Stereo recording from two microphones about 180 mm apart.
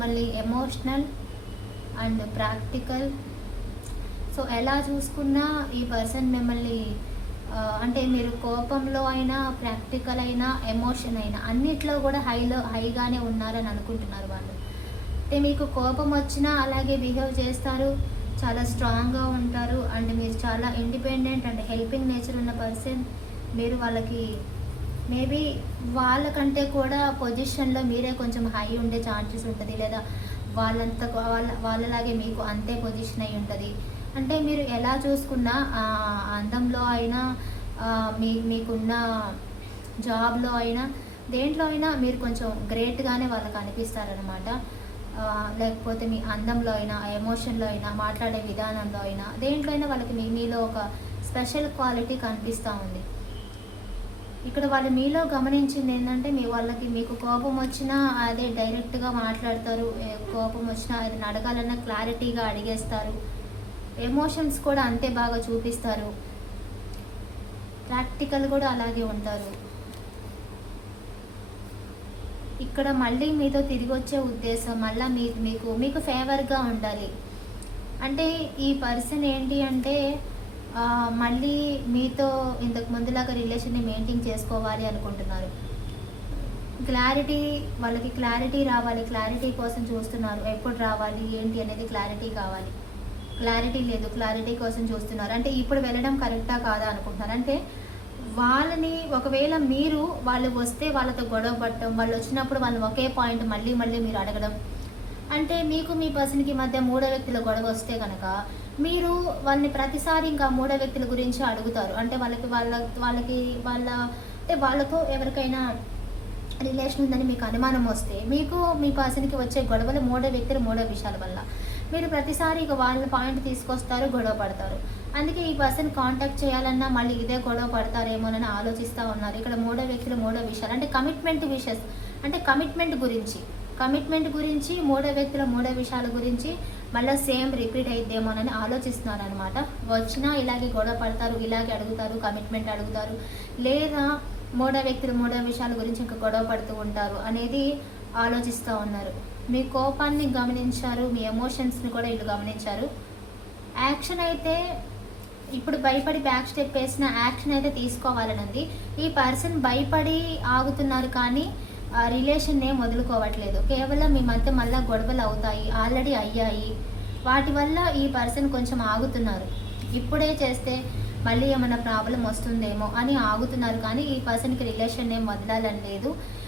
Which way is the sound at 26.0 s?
20° right (ahead or behind).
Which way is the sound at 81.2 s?
15° right (ahead or behind).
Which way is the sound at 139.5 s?
15° right (ahead or behind).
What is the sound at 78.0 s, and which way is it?
A woman's voice, 15° right (ahead or behind).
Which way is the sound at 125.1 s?
15° right (ahead or behind).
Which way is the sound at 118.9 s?
15° right (ahead or behind).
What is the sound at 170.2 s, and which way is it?
A woman's voice, 20° right (ahead or behind).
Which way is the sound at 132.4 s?
15° right (ahead or behind).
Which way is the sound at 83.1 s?
15° right (ahead or behind).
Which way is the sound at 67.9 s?
15° right (ahead or behind).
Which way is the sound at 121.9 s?
15° right (ahead or behind).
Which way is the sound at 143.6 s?
15° right (ahead or behind).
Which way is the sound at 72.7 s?
10° right (ahead or behind).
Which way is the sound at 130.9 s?
15° right (ahead or behind).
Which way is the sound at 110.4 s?
20° right (ahead or behind).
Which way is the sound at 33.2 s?
15° right (ahead or behind).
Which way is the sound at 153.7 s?
15° right (ahead or behind).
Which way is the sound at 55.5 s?
15° right (ahead or behind).